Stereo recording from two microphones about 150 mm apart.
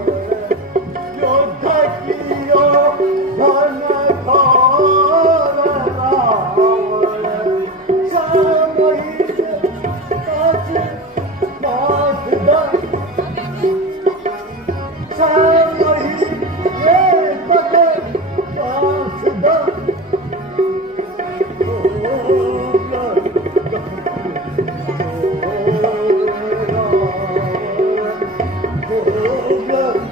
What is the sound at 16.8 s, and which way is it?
Music, 50° right (ahead or behind).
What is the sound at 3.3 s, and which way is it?
Music, 60° right (ahead or behind).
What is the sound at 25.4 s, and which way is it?
Music, 60° right (ahead or behind).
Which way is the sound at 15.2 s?
65° right (ahead or behind).